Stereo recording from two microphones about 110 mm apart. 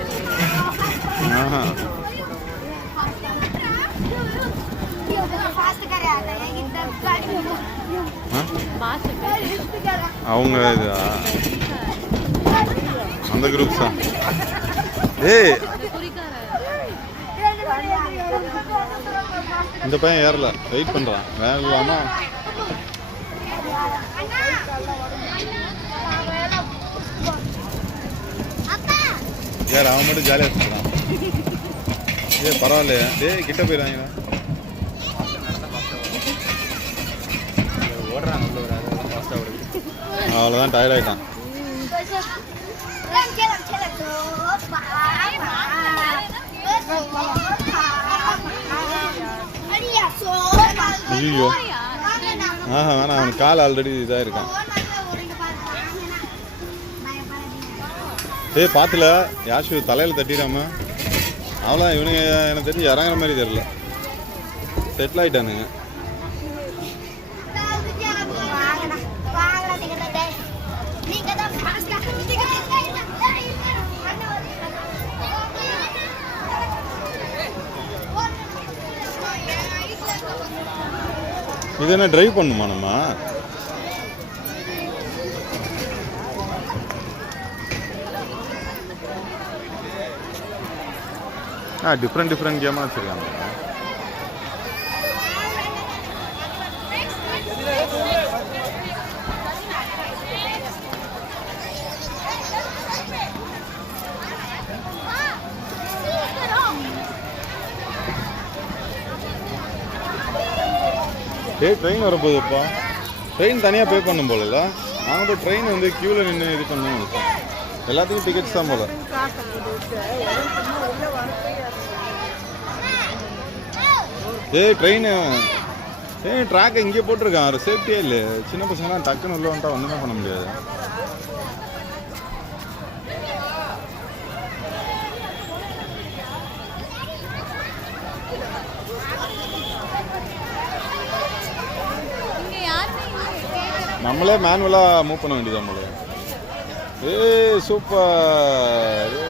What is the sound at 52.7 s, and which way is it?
Speech, 90° left.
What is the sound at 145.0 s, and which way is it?
Speech, 60° left (ahead or behind).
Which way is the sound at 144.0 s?
50° left (ahead or behind).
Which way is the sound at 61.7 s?
75° left (ahead or behind).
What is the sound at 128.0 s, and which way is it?
Speech, 90° left.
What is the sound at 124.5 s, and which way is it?
Speech, 90° left.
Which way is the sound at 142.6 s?
Centre (ahead or behind).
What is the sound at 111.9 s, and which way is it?
Speech, 45° left (ahead or behind).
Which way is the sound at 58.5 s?
80° left.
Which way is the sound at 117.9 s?
45° left (ahead or behind).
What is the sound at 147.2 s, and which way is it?
Speech, 45° left (ahead or behind).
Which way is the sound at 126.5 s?
90° left.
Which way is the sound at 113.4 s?
90° left.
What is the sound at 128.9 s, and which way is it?
Speech, 60° left (ahead or behind).